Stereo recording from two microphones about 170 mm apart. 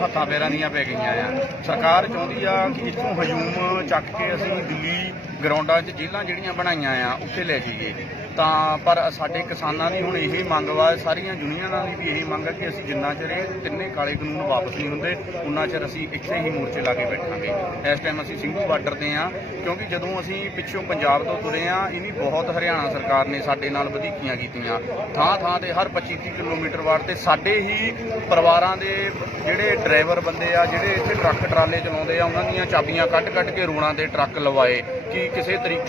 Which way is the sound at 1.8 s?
15° left (ahead or behind).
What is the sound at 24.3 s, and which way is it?
A man's voice, 15° left (ahead or behind).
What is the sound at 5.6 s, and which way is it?
A man's voice, 15° left (ahead or behind).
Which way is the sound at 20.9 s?
15° left (ahead or behind).